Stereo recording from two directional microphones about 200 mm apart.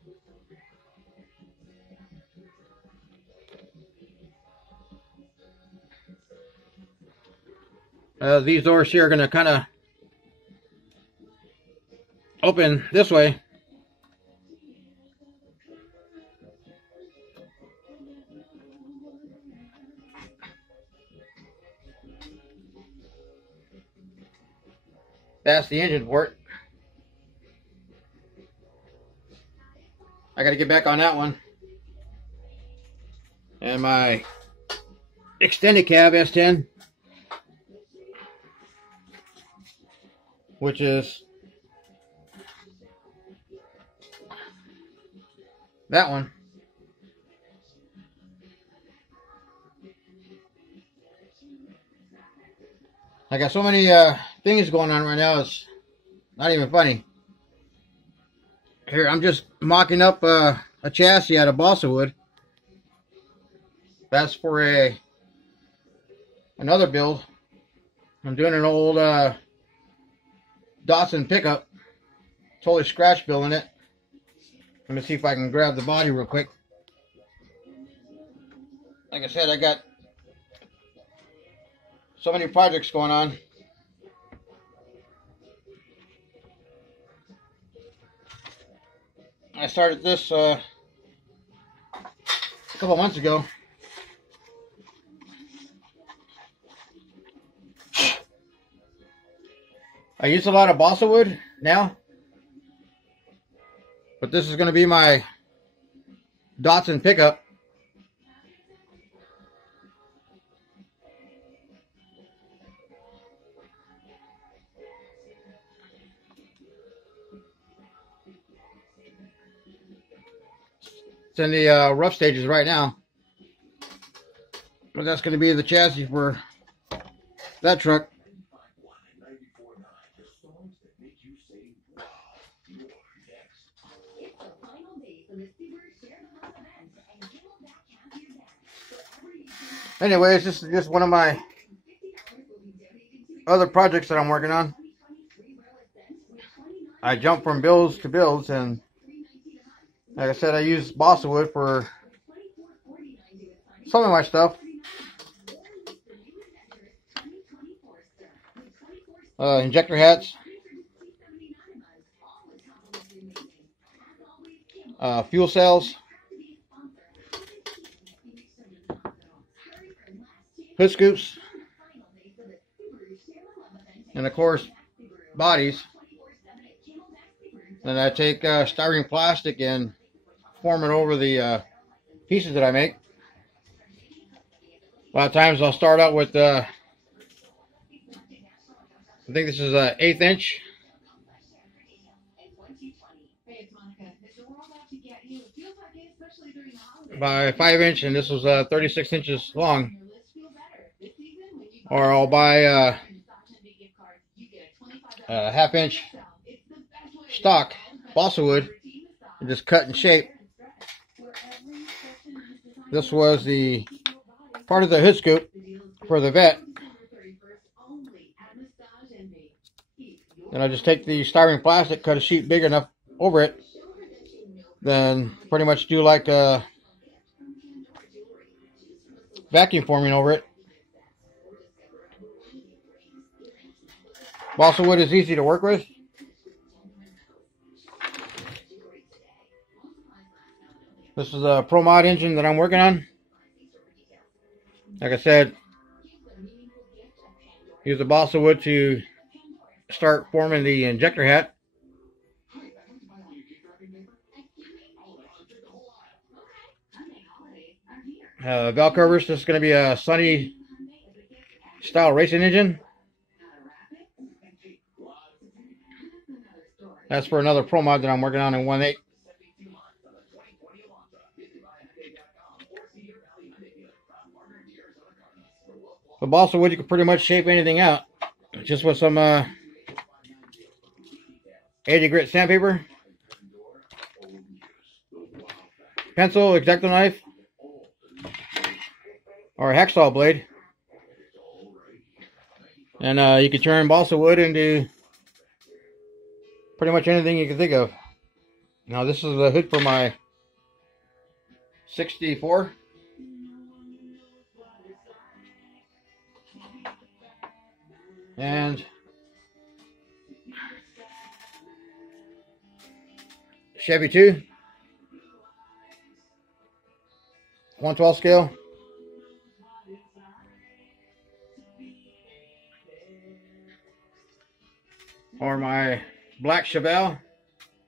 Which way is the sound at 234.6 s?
25° left (ahead or behind).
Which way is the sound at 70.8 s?
30° left (ahead or behind).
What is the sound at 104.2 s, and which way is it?
A man's voice, 30° left (ahead or behind).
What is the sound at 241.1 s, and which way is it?
Speech, 25° right (ahead or behind).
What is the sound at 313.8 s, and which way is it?
Speech, 15° right (ahead or behind).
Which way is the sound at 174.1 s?
15° left (ahead or behind).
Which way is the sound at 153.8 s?
5° left (ahead or behind).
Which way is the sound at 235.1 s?
Centre (ahead or behind).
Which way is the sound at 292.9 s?
30° right (ahead or behind).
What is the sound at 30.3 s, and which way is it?
A man's voice, 20° right (ahead or behind).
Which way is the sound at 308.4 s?
20° right (ahead or behind).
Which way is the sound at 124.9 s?
15° left (ahead or behind).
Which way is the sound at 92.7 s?
25° left (ahead or behind).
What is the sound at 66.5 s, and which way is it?
Speech, 20° left (ahead or behind).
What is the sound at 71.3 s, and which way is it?
Speech, 10° left (ahead or behind).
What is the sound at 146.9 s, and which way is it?
Speech, 5° left (ahead or behind).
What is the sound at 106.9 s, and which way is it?
Speech, 15° left (ahead or behind).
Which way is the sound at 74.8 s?
15° left (ahead or behind).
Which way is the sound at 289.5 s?
10° right (ahead or behind).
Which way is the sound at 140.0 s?
Centre (ahead or behind).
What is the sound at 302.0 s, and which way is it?
Speech, centre (ahead or behind).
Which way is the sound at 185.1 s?
10° right (ahead or behind).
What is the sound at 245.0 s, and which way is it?
Speech, 10° right (ahead or behind).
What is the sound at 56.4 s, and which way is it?
Speech, 20° left (ahead or behind).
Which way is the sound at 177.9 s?
15° left (ahead or behind).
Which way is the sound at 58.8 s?
10° left (ahead or behind).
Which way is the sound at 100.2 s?
20° left (ahead or behind).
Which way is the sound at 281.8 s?
10° right (ahead or behind).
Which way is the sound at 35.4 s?
50° right (ahead or behind).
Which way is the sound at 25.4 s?
15° right (ahead or behind).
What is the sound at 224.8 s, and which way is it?
Speech, 25° left (ahead or behind).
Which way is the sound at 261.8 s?
5° right (ahead or behind).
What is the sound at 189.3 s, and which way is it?
Speech, 5° right (ahead or behind).